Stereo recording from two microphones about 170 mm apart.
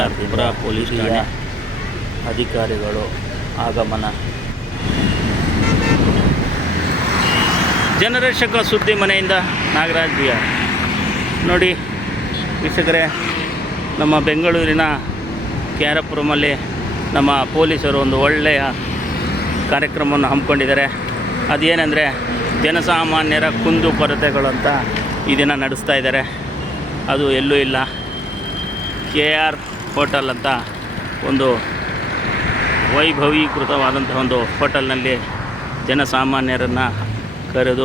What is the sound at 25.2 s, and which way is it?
Speech, 5° right (ahead or behind).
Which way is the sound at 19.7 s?
10° right (ahead or behind).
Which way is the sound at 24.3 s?
20° right (ahead or behind).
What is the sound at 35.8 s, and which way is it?
Speech, centre (ahead or behind).